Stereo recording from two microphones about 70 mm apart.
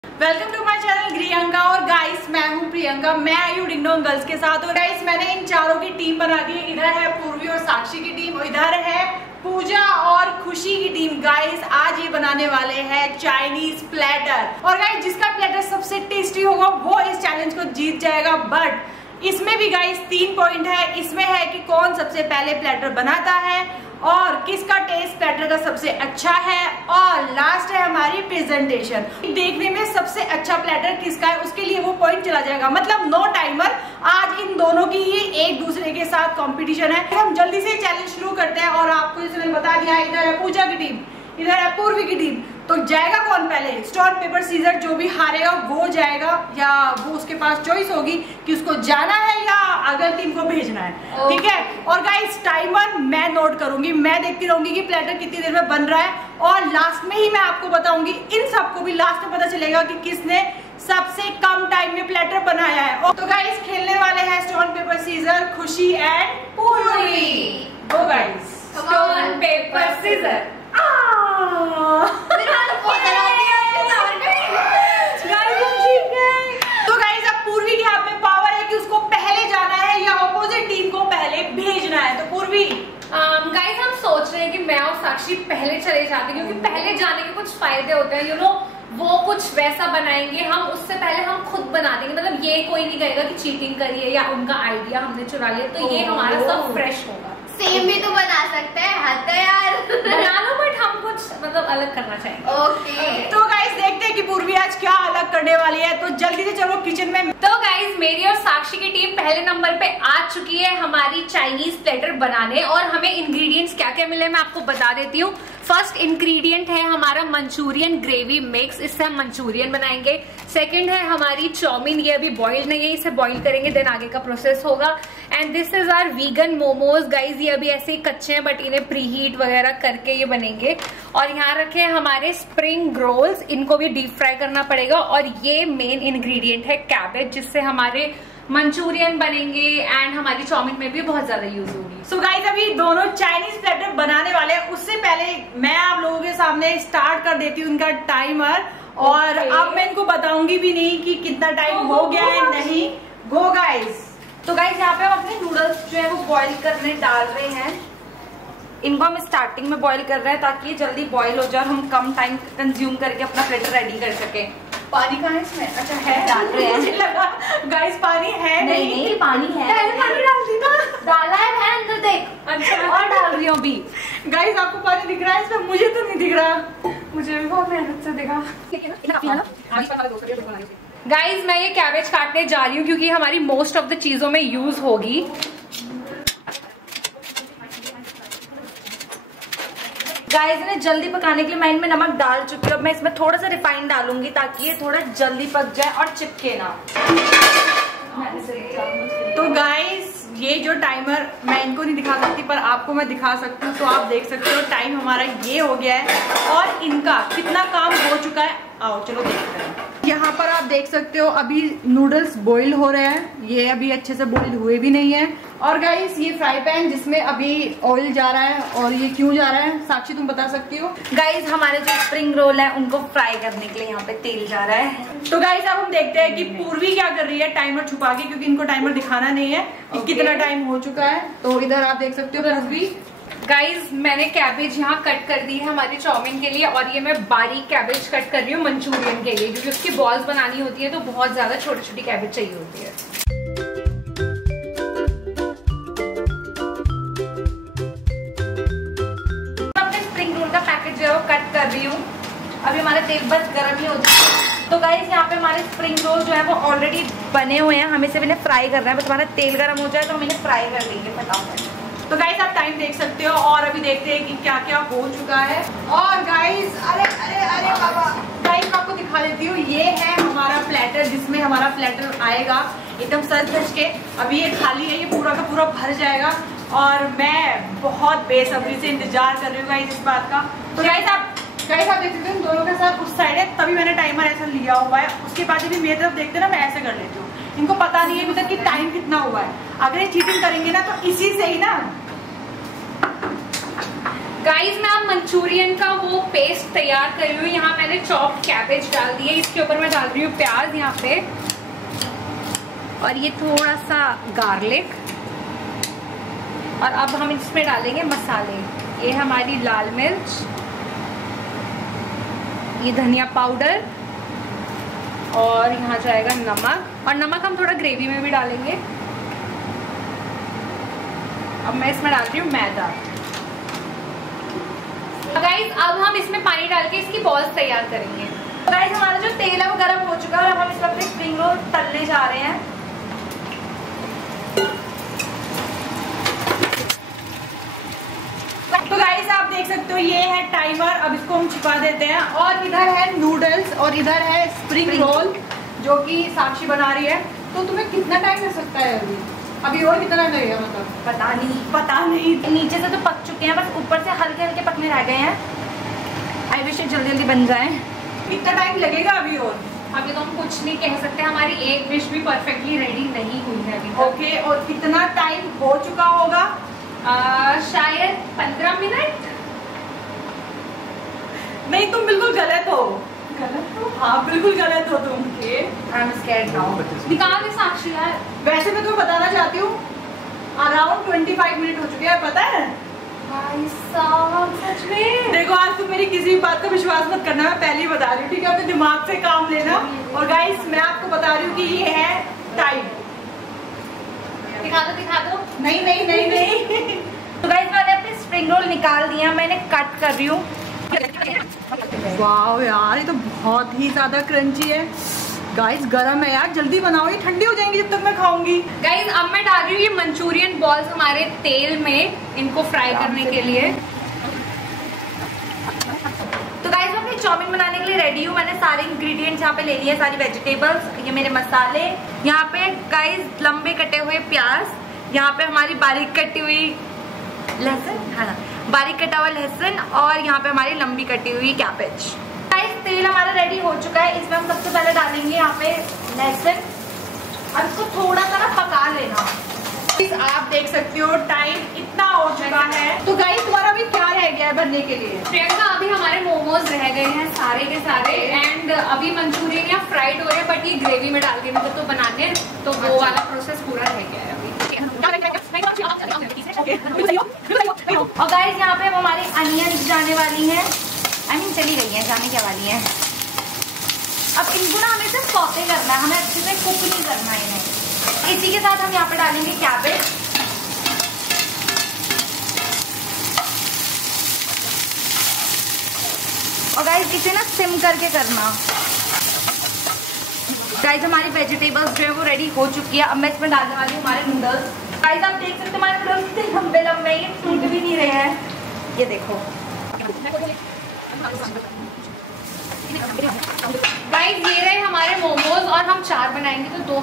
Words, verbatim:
Welcome to my channel Priyanka. और guys मैं हूँ प्रियंका, मैं आई हूँ डिंग डोंग गर्ल्स के साथ। और गाइस मैंने इन चारों की टीम बना दी है। इधर है पूर्वी और साक्षी की टीम, इधर है पूजा और खुशी की टीम। गाइस आज ये बनाने वाले हैं चाइनीज प्लेटर। और गाइस जिसका प्लेटर सबसे टेस्टी होगा वो इस चैलेंज को जीत जाएगा। बट इसमें भी गाइस तीन पॉइंट है। इसमें है कि कौन सबसे पहले प्लेटर बनाता है और किसका टेस्ट प्लेटर का सबसे अच्छा है, और लास्ट है हमारी प्रेजेंटेशन। देखने में सबसे अच्छा प्लेटर किसका है उसके लिए वो पॉइंट चला जाएगा। मतलब नो टाइमर। आज इन दोनों की ही एक दूसरे के साथ कंपटीशन है। हम जल्दी से चैलेंज शुरू करते हैं। और आपको जैसे मैंने बता दिया, इधर है पूजा की टीम, इधर है पूर्वी की टीम। तो जाएगा कौन पहले? स्टोन पेपर सीजर, जो भी हारेगा वो जाएगा, या वो उसके पास चॉइस होगी कि उसको जाना है या अगली टीम को भेजना है। ठीक है। और गाइस टाइमर मैं नोट करूंगी, मैं देखती रहूंगी कि प्लेटर कितनी देर में बन रहा है, और लास्ट में ही मैं आपको बताऊंगी। इन सबको भी लास्ट में पता चलेगा कि किसने सबसे कम टाइम में प्लेटर बनाया है। तो गाइस खेलने वाले हैं स्टोन पेपर सीजर, खुशी एंड पूर्वी। Go guys, stone paper scissor. तो गाइस अब पूर्वी के हाथ में पावर है कि उसको पहले जाना है या ऑपोजिट टीम को पहले भेजना है। तो पूर्वी गाइस um, हम सोच रहे हैं कि मैं और साक्षी पहले चले जाते हैं, क्योंकि पहले जाने के कुछ फायदे होते हैं। यू नो वो कुछ वैसा बनाएंगे, हम उससे पहले हम खुद बना देंगे। मतलब ये कोई नहीं कहेगा कि चीटिंग करिए या उनका आइडिया हमने चुरा लिया। तो ये हमारा सब फ्रेश होगा। सेम भी तो बना सकते हैं, हद है यार। बना लो, बट हम कुछ मतलब अलग करना चाहेंगे। ओके तो गाइस देखते हैं कि पूर्वी आज क्या अलग करने वाली है। तो जल्दी से चलो किचन में। तो गाइस मेरी और साक्षी की टीम पहले नंबर पे आ चुकी है हमारी चाइनीज प्लेटर बनाने। और हमें इंग्रेडिएंट्स क्या क्या मिले मैं आपको बता देती हूँ। फर्स्ट इंग्रेडिएंट है हमारा मंचूरियन ग्रेवी मिक्स, इससे हम मंचूरियन बनाएंगे। सेकंड है हमारी चाउमीन, ये अभी बॉइल्ड नहीं है, इसे बॉइल करेंगे देन आगे का प्रोसेस होगा। And this is our vegan momos. Guys ये अभी ऐसे ही कच्चे हैं, बट इन्हें प्री हीट वगैरह करके ये बनेंगे। और यहाँ रखे हैं हमारे स्प्रिंग रोल्स, इनको भी डीप फ्राई करना पड़ेगा। और ये मेन इंग्रेडिएंट है कैबेज, जिससे हमारे मंचूरियन बनेंगे एंड हमारी चाउमीन में भी बहुत ज्यादा यूज होगी। सो गाइस अभी दोनों चाइनीज प्लेटर बनाने वाले हैं। उससे पहले मैं आप लोगों के सामने स्टार्ट कर देती हूँ उनका टाइमर। और okay. अब मैं इनको बताऊंगी भी नहीं कि कितना टाइम oh, हो गया है नहीं। Go guys. तो गाइस यहाँ पे हम अपने नूडल्स जो है वो बॉईल करने डाल रहे हैं। इनको हम स्टार्टिंग में बॉईल कर रहे हैं ताकि ये जल्दी बॉईल हो जाए और हम कम टाइम कंज्यूम करके अपना प्लेटर रेडी कर सके। पानी कहाँ है इसमें? अच्छा है, डाल रहे हैं। मुझे लगा गाइस पानी है नहीं, नहीं, नहीं पानी है। पहले पानी डाल दी ना, डाला है, है अंदर देख। अच्छा और डाल रही हूँ अभी। गाइस आपको पानी दिख रहा है इसमें? मुझे तो नहीं दिख रहा। मुझे भी बहुत मेहनत से दिखा। गाइस मैं ये कैबेज काटने जा रही हूँ क्योंकि हमारी मोस्ट ऑफ द चीजों में यूज होगी। गाइस ने जल्दी पकाने के लिए मैं इनमें नमक डाल चुकी हूँ। अब मैं इसमें थोड़ा सा रिफाइंड डालूंगी ताकि ये थोड़ा जल्दी पक जाए और चिपके ना। तो गाइस ये जो टाइमर मैं इनको नहीं दिखा सकती पर आपको मैं दिखा सकती हूँ। तो आप देख सकते हो टाइम हमारा ये हो गया है और इनका कितना काम हो चुका है। आओ चलो देखते हैं। यहाँ पर आप देख सकते हो अभी नूडल्स बॉईल हो रहे हैं। ये अभी अच्छे से बॉईल हुए भी नहीं है। और गाइस ये फ्राई पैन जिसमें अभी ऑयल जा रहा है, और ये क्यों जा रहा है साक्षी तुम बता सकती हो? गाइस हमारे जो स्प्रिंग रोल है उनको फ्राई करने के लिए यहाँ पे तेल जा रहा है। तो गाइस अब हम देखते हैं कि पूर्वी क्या कर रही है टाइमर छुपा के, क्योंकि इनको टाइमर दिखाना नहीं है कि okay. कितना टाइम हो चुका है। तो इधर आप देख सकते हो पूर्वी। गाइज मैंने कैबेज यहाँ कट कर दी है हमारी चाउमीन के लिए, और ये मैं बारीक कैबेज कट कर रही हूँ मंचूरियन के लिए, क्योंकि उसकी बॉल्स बनानी होती है तो बहुत ज्यादा छोटी छोटी कैबेज चाहिए होती है। मैं अपने स्प्रिंग रोल का पैकेट जो है वो कट कर रही हूँ। अभी हमारा तेल बस गर्म ही हो चुका। तो गाइस यहाँ पे हमारे स्प्रिंग रोल जो है वो ऑलरेडी बने हुए हैं, हमें सिर्फ इन्हें फ्राई करना है। बस हमारा तेल गर्म हो जाए तो हम इन्हें फ्राई कर लेंगे फटाफट। तो गाइस आप टाइम देख सकते हो और अभी देखते हैं कि क्या क्या हो चुका है। और गाइस अरे अरे अरे बाबा, गाइस मैं आपको दिखा देती हूँ, ये है हमारा प्लेटर जिसमें हमारा प्लेटर आएगा एकदम सज धज के। अभी ये खाली है, ये पूरा का पूरा भर जाएगा और मैं बहुत बेसब्री से इंतजार कर रही हूँ गाइस इस बात का। तो गाइस आप गाइस आप देख सकते हो दोनों के साथ उस साइड है, तभी मैंने टाइमर ऐसा लिया हुआ है। उसके बाद भी मेरी तरफ देखते ना, मैं ऐसे कर लेती हूँ। इनको पता नहीं है अभी तक कि टाइम कितना हुआ है। अगर ये चीटिंग करेंगे ना तो इसी से ही ना। गाइस मैं अब मंचूरियन का वो पेस्ट तैयार कर रही हूँ। यहाँ मैंने चॉप्ड कैबेज डाल दिए, इसके ऊपर मैं डाल रही हूँ प्याज यहाँ पे, और ये थोड़ा सा गार्लिक। और अब हम इसमें डालेंगे मसाले। ये हमारी लाल मिर्च, ये धनिया पाउडर, और यहाँ जाएगा नमक। और नमक हम थोड़ा ग्रेवी में भी डालेंगे। अब मैं इसमें डाल रही हूँ मैदा। गाइस अब हम इसमें पानी डाल के इसकी बॉल्स तैयार करेंगे। गाइस हमारा जो तेल है वो गर्म हो चुका है और हम इसमें अपने स्प्रिंग रोल तलने जा रहे हैं। तो गाइस आप देख सकते हो ये है टाइमर। अब इसको हम छिपा देते हैं। और इधर है नूडल्स और इधर है स्प्रिंग रोल जो कि साक्षी बना रही है। तो तुम्हें कितना टाइम लग सकता है अभी अभी और कितना टाइम लगेगा? मतलब पता नहीं पता नहीं नीचे से तो पक चुके हैं, बस ऊपर से हल्के हल्के पकने रह गए हैं। आई विश जल्दी जल्दी बन जाए। कितना टाइम लगेगा अभी और? अभी तो हम कुछ नहीं कह सकते, हमारी एक डिश भी परफेक्टली रेडी नहीं हुई है अभी। ओके, और कितना टाइम हो चुका होगा? आ, शायद पंद्रह मिनट। नहीं, तुम बिल्कुल गलत हो। गलत हो? हाँ बिल्कुल गलत हो तुम। I am scared now. निकाल दे साक्षी यार। वैसे मैं तुम्हें बताना चाहती हूँ अराउंड पच्चीस मिनट हो चुके हैं, पता है? भाई साहब सच में। देखो आज तुम मेरी किसी भी बात का विश्वास मत करना, मैं पहले ही बता रही हूँ, ठीक है? अपने दिमाग से काम लेना। और गाइस मैं आपको बता रही हूँ कि ये है टाइम। दिखा दो दिखा दो। नहीं नहीं नहीं नहीं। तो गाइस मैंने अपने स्प्रिंग रोल निकाल दिया, मैंने कट कर रही हूँ। वाह यार ये तो बहुत ही ज्यादा क्रंची है। गाइस गरम है यार, जल्दी बनाओ, ये ठंडी हो जाएंगी जब तक मैं खाऊंगी। गाइस अब मैं डाल रही हूँ ये मंचूरियन बॉल्स हमारे तेल में, इनको फ्राई करने के लिए। तो गाइस मैं अपनी चाउमीन बनाने के लिए रेडी हूँ। मैंने सारे इंग्रेडिएंट्स यहाँ पे ले लिए, सारी वेजिटेबल्स, ये मेरे मसाले, यहाँ पे गाइस लंबे कटे हुए प्याज, यहाँ पे हमारी बारीक कटी हुई लहसुन, हाँ बारीक कटा हुआ लहसुन, और यहाँ पे हमारी लंबी कटी हुई कैबेज। गाइस तेल हमारा रेडी हो चुका है, इसमें हम सबसे पहले डालेंगे यहाँ पे लहसुन और इसको थोड़ा सा ना पका लेना। आप देख सकते हो टाइम इतना हो चुका है। तो गाइस तुम्हारा अभी क्या रह गया है बनने के लिए? प्रियंका अभी हमारे मोमोज रह गए हैं सारे के सारे, एंड अभी मंचूरियन या फ्राइड हो रहे हैं, बट ये ग्रेवी में डाल के मतलब तो बनाने, तो वो अच्छा। वाला प्रोसेस पूरा रह गया है अभी। और गाइस यहाँ पे हमारी अनियंस जाने वाली हैं, आई मीन चली गई हैं, जाने क्या वाली हैं। अब इनको ना हमें सिर्फ सौते करना है, हमें अच्छे से कुक नहीं करना है इन्हें। इसी के साथ हम यहाँ पे डालेंगे कैबेज, और गाइस इसे ना सिम करके करना। गाइस हमारी वेजिटेबल्स जो है वो रेडी हो चुकी है। अब मैं इसमें डालने वाली हूँ हमारे नूडल्स। गाइस आप देख सकते हैं हमारे नूडल्स कितने लंबे लंबे, ये टूट भी नहीं रहे हैं, ये देखो। गाइस ये रहे हमारे मोमोज, और हम चार बनाएंगे तो दो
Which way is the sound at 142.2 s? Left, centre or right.
Centre.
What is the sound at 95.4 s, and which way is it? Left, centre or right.
A woman's voice, right.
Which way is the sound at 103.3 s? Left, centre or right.
Centre.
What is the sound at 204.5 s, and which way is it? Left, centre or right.
A woman's voice, centre.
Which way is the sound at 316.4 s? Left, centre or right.
Right.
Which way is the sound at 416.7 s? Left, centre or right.
Centre.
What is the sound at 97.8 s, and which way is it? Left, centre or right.
A woman's voice, left.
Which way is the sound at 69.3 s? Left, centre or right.
Right.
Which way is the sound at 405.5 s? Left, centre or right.
Right.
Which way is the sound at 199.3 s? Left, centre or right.
Centre.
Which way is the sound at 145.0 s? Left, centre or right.
Centre.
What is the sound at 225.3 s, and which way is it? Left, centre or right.
A woman's voice, right.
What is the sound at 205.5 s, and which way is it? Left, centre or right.
A woman's voice, centre.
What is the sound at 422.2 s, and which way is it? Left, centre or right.
A woman's voice, centre.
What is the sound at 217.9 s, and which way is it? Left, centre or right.
A woman's voice, right.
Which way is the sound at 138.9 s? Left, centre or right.
Centre.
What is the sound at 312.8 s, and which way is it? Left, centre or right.
A woman's voice, right.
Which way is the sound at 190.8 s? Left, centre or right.
Centre.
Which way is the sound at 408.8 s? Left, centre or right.
Centre.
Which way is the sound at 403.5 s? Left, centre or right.
Right.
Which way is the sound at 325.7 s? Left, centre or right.
Centre.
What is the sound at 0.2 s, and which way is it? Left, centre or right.
A woman's voice, centre.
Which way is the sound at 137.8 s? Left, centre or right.
Centre.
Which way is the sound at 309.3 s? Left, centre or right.
Right.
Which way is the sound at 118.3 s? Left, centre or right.
Right.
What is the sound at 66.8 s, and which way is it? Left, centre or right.
A woman's voice, centre.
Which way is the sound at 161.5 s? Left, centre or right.
Centre.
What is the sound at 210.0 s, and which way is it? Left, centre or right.
A woman's voice, right.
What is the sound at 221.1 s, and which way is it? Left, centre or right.
Speech, centre.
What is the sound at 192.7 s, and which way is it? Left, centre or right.
Speech, right.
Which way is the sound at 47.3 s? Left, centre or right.
Centre.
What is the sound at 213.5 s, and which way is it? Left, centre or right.
A woman's voice, right.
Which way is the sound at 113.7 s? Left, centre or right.
Right.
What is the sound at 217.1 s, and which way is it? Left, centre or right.
A woman's voice, right.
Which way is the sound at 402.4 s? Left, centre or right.
Right.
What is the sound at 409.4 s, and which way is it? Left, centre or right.
A woman's voice, centre.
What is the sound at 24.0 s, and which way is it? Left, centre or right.
A woman's voice, centre.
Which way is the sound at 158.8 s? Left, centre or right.
Right.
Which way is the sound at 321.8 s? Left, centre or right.
Centre.